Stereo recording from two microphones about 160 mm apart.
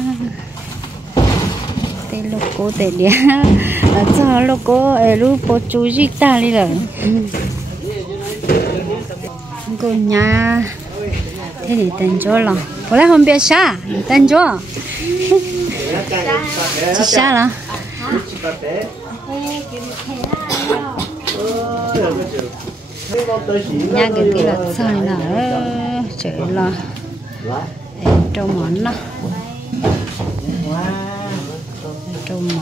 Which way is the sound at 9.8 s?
20° right (ahead or behind).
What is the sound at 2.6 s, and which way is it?
Speech, 15° right (ahead or behind).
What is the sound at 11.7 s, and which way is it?
Speech, 10° right (ahead or behind).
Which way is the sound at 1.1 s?
25° left (ahead or behind).